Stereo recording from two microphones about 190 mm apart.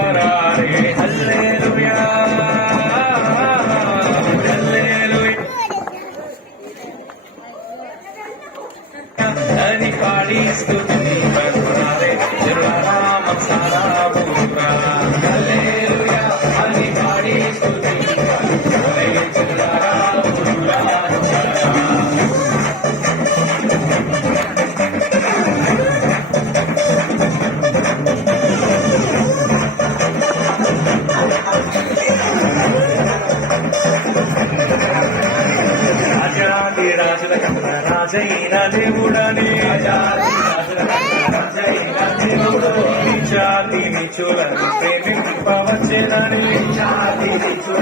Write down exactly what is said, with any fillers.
రాజైన దేవుడని జాతి నిచులను ప్రేమింపవచ్చేనని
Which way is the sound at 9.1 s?
45° left (ahead or behind).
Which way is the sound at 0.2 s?
40° left (ahead or behind).